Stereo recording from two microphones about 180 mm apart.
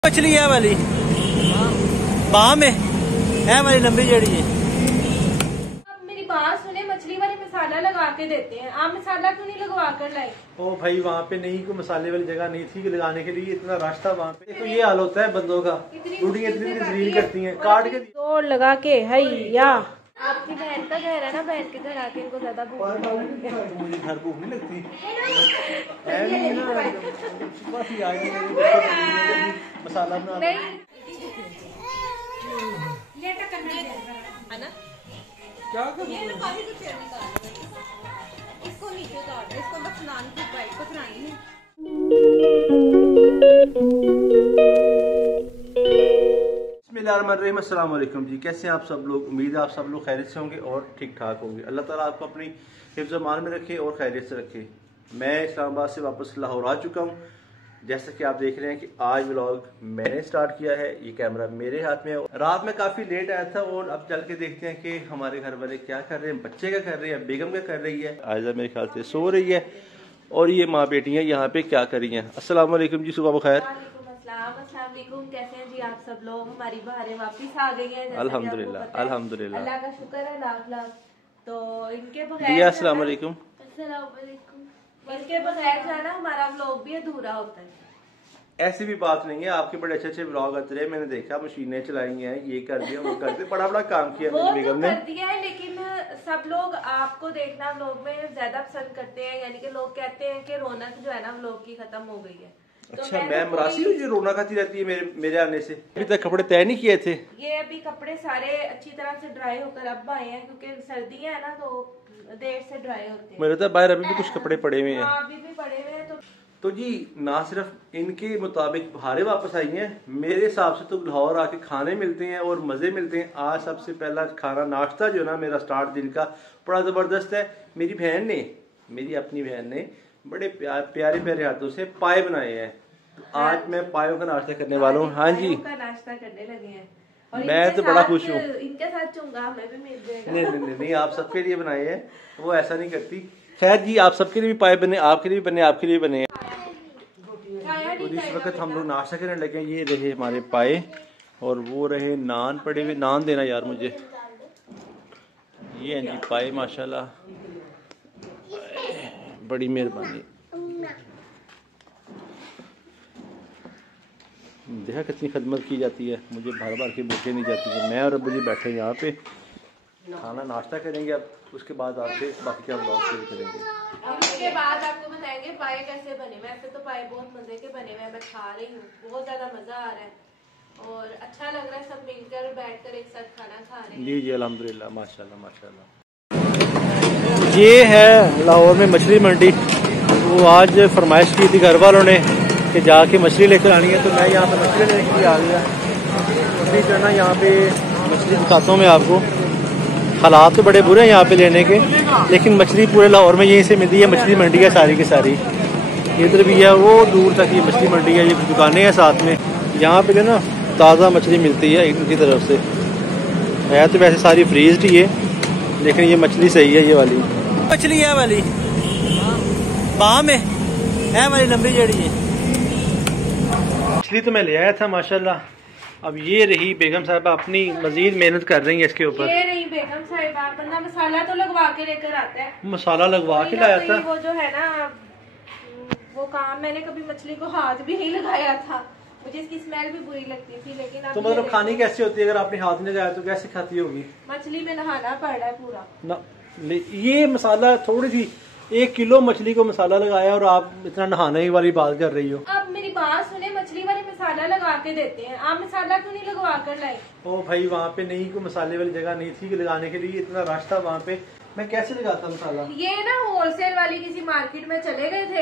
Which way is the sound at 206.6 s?
5° left (ahead or behind).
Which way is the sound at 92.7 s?
25° left (ahead or behind).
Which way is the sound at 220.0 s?
Centre (ahead or behind).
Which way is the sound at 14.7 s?
Centre (ahead or behind).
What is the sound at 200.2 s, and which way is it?
Speech, centre (ahead or behind).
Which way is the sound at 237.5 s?
Centre (ahead or behind).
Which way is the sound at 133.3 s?
Centre (ahead or behind).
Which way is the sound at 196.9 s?
15° right (ahead or behind).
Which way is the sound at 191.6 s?
Centre (ahead or behind).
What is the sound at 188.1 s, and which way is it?
Speech, 20° left (ahead or behind).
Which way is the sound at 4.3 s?
Centre (ahead or behind).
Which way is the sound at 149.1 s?
10° left (ahead or behind).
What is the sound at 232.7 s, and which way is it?
A man's voice, centre (ahead or behind).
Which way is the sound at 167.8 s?
10° right (ahead or behind).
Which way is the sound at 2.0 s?
Centre (ahead or behind).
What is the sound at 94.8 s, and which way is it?
A woman's voice, centre (ahead or behind).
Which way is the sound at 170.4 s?
10° left (ahead or behind).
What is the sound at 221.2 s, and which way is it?
Speech, 10° left (ahead or behind).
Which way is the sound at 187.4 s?
Centre (ahead or behind).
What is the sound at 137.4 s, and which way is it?
Speech, 5° right (ahead or behind).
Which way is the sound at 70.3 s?
10° left (ahead or behind).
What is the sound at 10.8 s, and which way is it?
A man's voice, centre (ahead or behind).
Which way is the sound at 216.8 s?
20° left (ahead or behind).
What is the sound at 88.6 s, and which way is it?
Speech, 20° left (ahead or behind).